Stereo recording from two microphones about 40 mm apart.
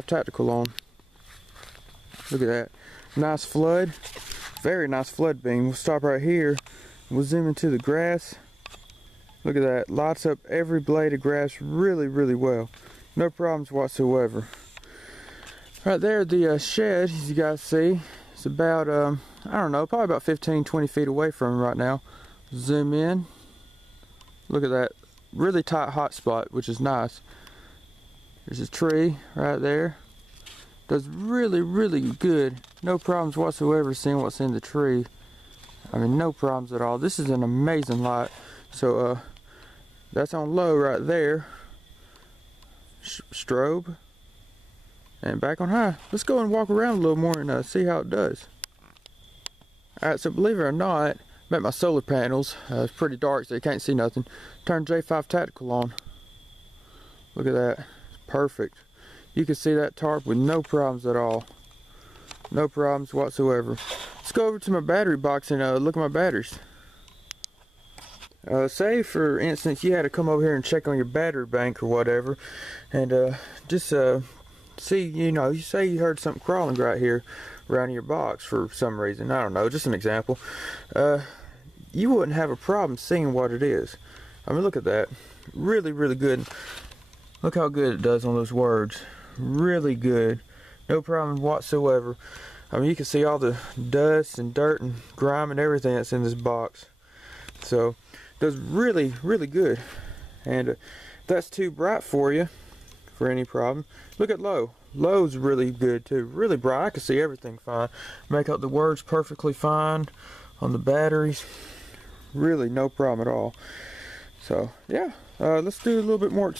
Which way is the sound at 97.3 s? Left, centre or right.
Centre.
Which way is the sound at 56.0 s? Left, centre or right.
Right.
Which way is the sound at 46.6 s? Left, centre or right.
Centre.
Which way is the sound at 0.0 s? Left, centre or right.
Centre.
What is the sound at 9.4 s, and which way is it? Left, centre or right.
Speech, right.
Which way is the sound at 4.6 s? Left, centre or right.
Centre.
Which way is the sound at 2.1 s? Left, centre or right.
Centre.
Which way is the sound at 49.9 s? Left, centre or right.
Centre.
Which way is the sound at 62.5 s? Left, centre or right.
Centre.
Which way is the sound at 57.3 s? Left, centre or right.
Centre.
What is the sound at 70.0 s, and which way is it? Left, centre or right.
Speech, centre.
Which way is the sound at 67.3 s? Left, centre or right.
Centre.